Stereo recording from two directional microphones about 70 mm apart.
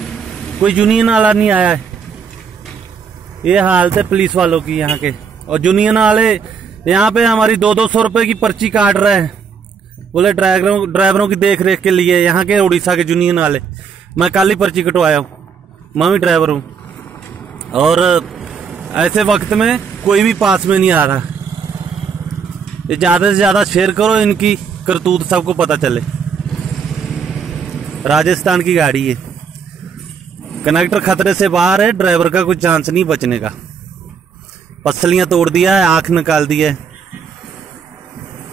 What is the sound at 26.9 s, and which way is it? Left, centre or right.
Vehicle, centre.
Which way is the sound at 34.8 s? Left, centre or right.
Centre.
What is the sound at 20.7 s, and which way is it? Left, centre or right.
Speech, right.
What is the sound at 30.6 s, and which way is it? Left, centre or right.
Speech, centre.